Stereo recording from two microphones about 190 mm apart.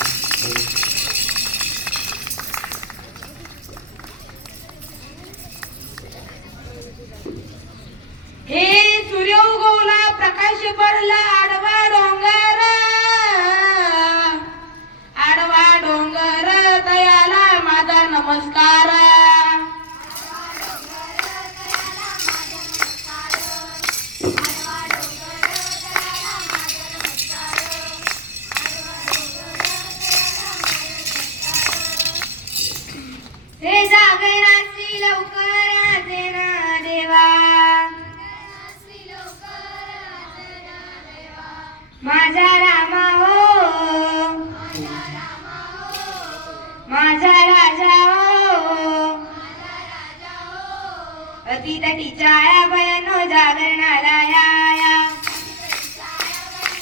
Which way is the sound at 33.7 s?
40° left (ahead or behind).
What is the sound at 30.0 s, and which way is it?
Music, 15° right (ahead or behind).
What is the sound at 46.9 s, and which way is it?
Child singing, 35° left (ahead or behind).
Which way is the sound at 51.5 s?
40° left (ahead or behind).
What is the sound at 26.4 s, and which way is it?
Tambourine, 5° right (ahead or behind).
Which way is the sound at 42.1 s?
40° left (ahead or behind).